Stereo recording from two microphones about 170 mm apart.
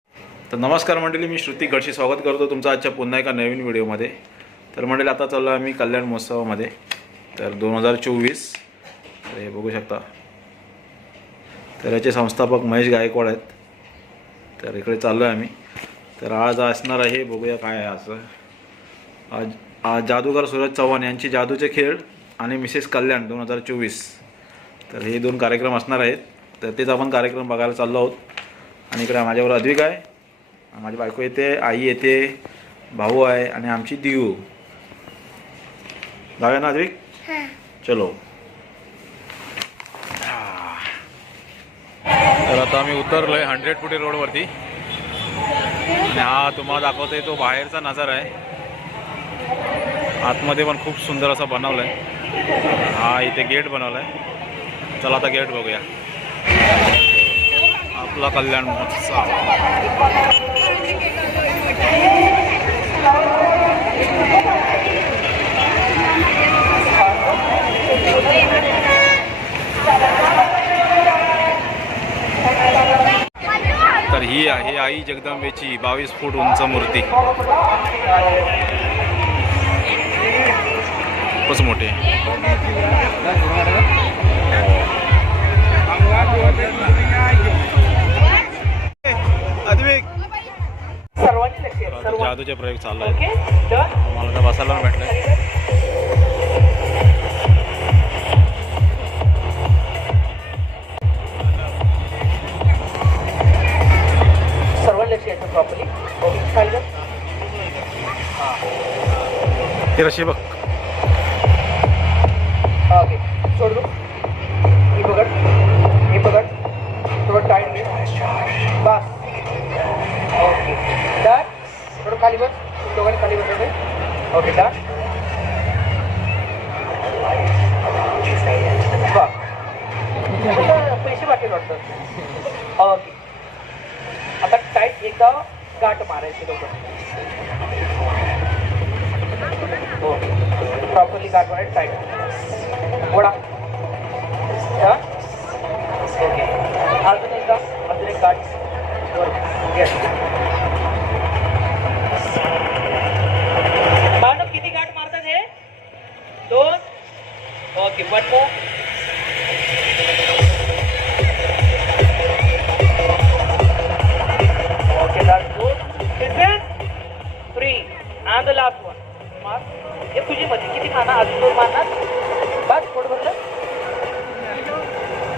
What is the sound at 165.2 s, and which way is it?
Music, 5° left (ahead or behind).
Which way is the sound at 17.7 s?
10° left (ahead or behind).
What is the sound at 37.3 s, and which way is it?
Babbling, centre (ahead or behind).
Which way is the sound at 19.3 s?
10° left (ahead or behind).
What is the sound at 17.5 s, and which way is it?
Speech, 25° left (ahead or behind).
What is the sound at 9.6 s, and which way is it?
Speech, 10° left (ahead or behind).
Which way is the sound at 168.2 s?
Centre (ahead or behind).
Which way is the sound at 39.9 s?
15° left (ahead or behind).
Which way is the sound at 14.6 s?
10° left (ahead or behind).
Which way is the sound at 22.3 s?
5° left (ahead or behind).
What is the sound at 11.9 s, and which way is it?
A man's voice, centre (ahead or behind).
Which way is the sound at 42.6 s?
Centre (ahead or behind).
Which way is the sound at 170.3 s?
Centre (ahead or behind).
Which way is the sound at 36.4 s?
Centre (ahead or behind).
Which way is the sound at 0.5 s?
5° right (ahead or behind).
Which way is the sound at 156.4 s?
65° right (ahead or behind).